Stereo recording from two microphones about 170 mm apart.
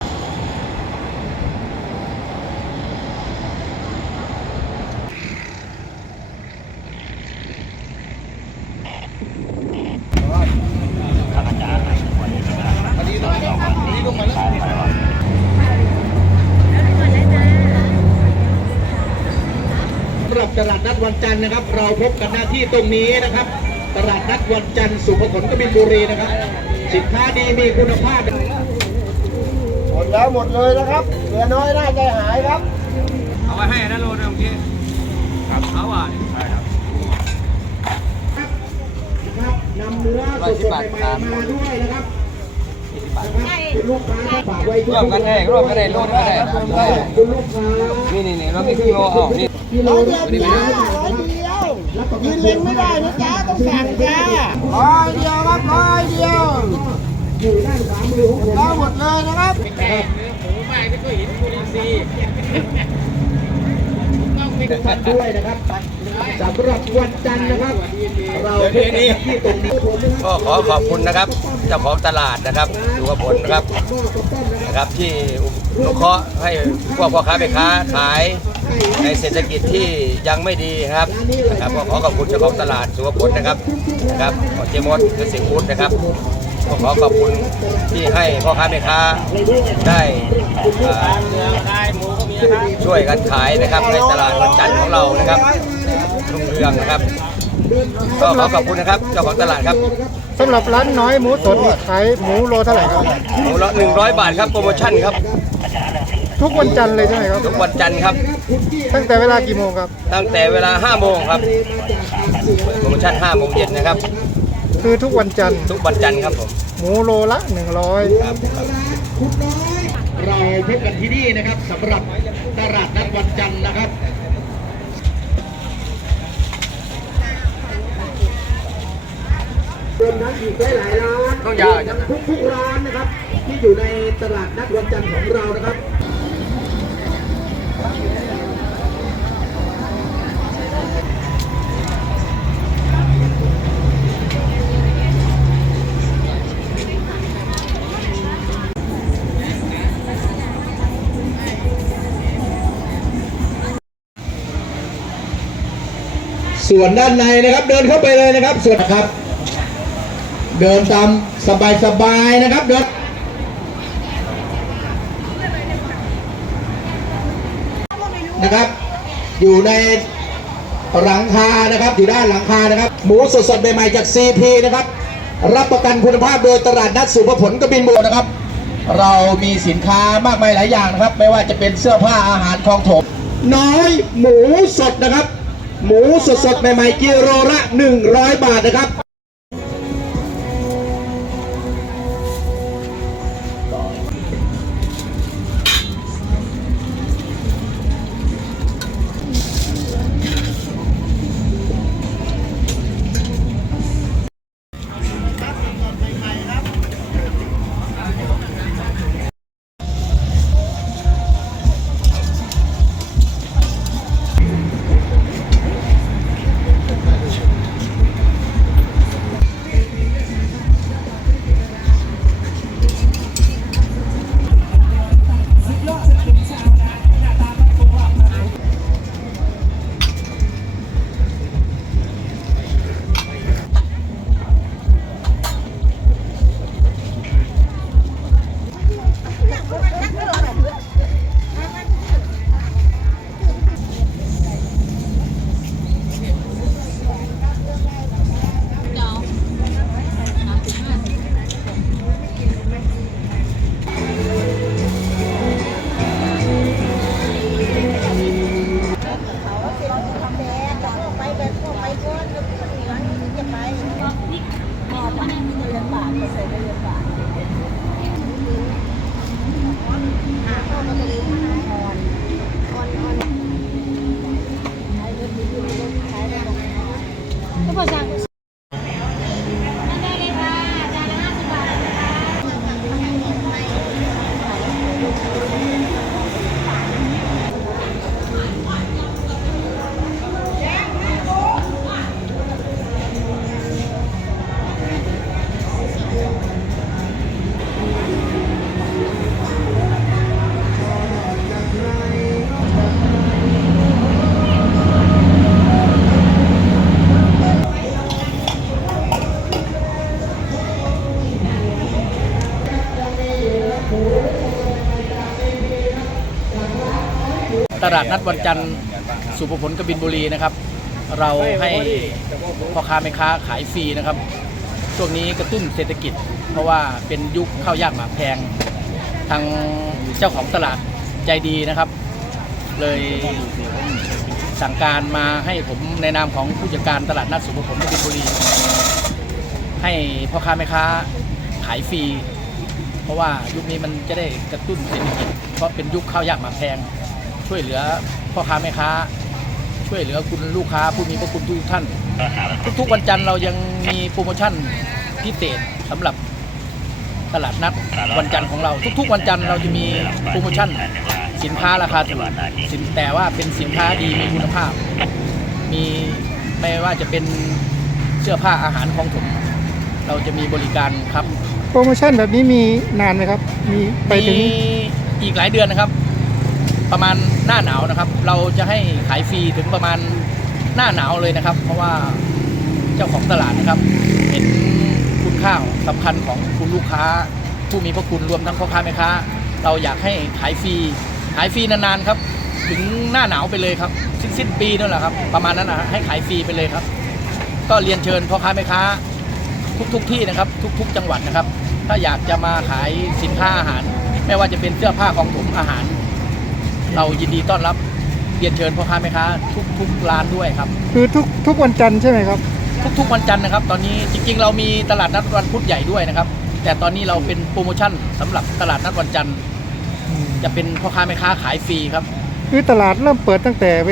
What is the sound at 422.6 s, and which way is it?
Speech, 5° right (ahead or behind).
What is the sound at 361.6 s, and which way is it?
Speech, 5° left (ahead or behind).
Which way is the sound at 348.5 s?
5° left (ahead or behind).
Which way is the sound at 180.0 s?
Centre (ahead or behind).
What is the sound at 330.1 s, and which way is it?
Speech, 5° left (ahead or behind).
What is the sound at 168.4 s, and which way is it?
A woman's voice, 45° left (ahead or behind).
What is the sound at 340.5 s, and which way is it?
Speech, 5° left (ahead or behind).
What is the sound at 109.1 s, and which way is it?
Speech, 5° left (ahead or behind).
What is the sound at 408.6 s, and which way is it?
Speech, 5° left (ahead or behind).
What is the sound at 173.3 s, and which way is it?
Speech, 35° left (ahead or behind).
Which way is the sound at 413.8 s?
35° left (ahead or behind).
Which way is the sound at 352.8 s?
5° left (ahead or behind).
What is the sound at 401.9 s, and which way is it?
Speech, 5° left (ahead or behind).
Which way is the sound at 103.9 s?
5° left (ahead or behind).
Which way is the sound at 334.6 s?
5° left (ahead or behind).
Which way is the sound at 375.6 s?
5° left (ahead or behind).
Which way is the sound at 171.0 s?
45° left (ahead or behind).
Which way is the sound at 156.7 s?
65° left (ahead or behind).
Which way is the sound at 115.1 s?
10° left (ahead or behind).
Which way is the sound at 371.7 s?
5° right (ahead or behind).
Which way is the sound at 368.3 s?
5° left (ahead or behind).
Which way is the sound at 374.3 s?
35° left (ahead or behind).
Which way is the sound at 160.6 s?
55° left (ahead or behind).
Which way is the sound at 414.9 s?
5° left (ahead or behind).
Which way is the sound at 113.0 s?
5° left (ahead or behind).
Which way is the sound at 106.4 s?
10° left (ahead or behind).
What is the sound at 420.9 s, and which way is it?
Speech, 5° left (ahead or behind).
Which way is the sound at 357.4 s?
Centre (ahead or behind).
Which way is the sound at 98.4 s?
Centre (ahead or behind).